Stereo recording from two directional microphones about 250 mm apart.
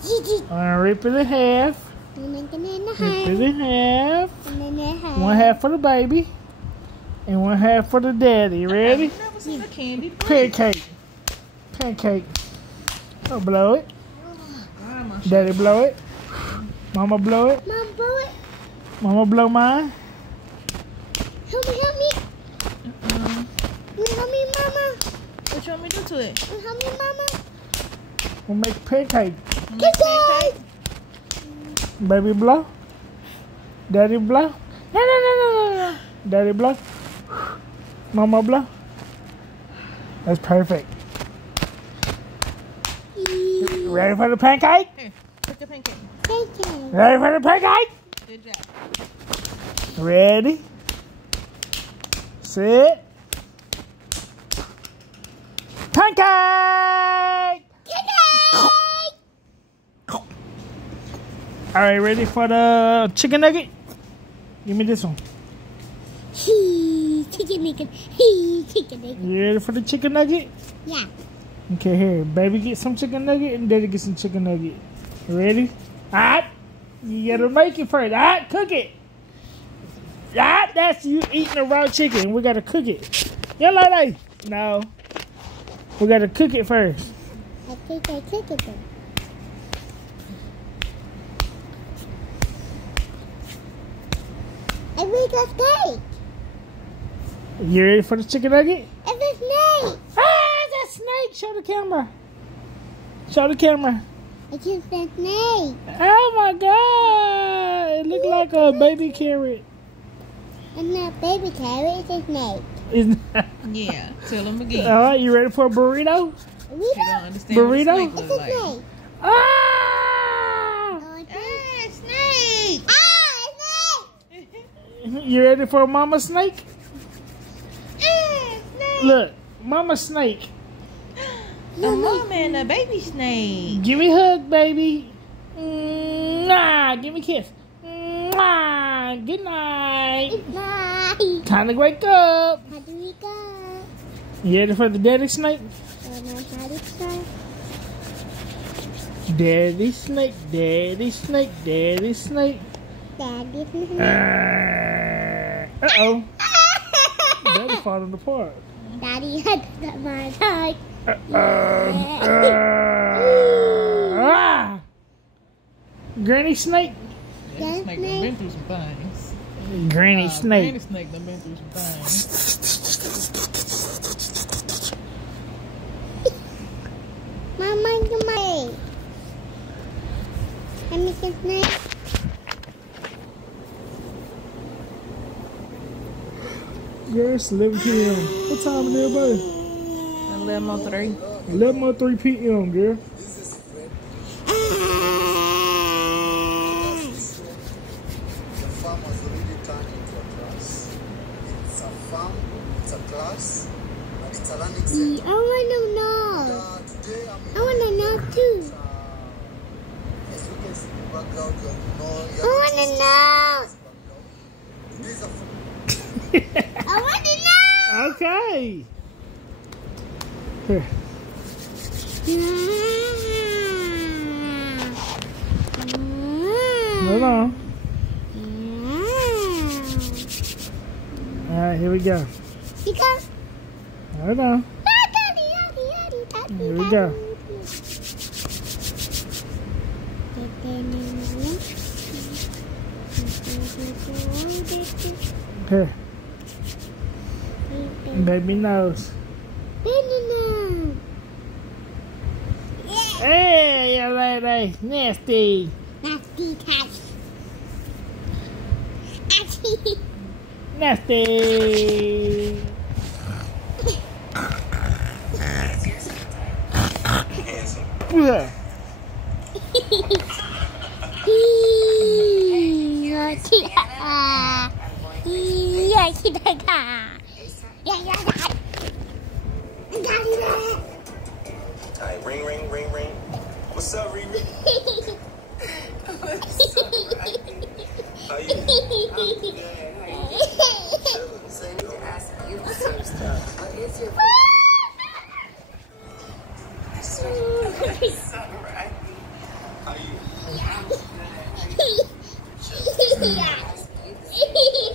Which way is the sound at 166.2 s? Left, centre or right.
Right.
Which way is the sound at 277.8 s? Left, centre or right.
Left.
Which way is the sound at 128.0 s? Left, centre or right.
Left.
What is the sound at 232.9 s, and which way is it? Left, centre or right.
Speech, left.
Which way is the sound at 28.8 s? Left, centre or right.
Centre.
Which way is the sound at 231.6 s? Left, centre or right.
Centre.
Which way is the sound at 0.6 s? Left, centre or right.
Centre.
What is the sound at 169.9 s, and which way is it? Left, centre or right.
Speech, right.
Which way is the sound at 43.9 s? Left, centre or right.
Centre.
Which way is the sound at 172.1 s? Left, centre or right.
Right.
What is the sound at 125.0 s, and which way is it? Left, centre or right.
Speech, centre.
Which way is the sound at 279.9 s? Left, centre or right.
Left.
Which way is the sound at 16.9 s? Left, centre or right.
Centre.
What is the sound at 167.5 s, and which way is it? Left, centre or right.
A child's voice, centre.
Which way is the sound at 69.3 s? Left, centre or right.
Centre.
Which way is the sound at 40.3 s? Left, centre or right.
Centre.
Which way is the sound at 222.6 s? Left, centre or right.
Left.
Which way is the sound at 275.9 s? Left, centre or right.
Centre.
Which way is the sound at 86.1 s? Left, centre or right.
Centre.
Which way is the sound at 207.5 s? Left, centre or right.
Left.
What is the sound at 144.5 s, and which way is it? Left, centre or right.
Speech, centre.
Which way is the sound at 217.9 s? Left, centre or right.
Centre.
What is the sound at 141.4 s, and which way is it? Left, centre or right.
Speech, right.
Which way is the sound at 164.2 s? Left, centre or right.
Right.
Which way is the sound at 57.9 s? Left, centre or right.
Left.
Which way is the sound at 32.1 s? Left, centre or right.
Centre.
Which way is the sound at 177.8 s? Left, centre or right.
Centre.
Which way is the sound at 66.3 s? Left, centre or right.
Left.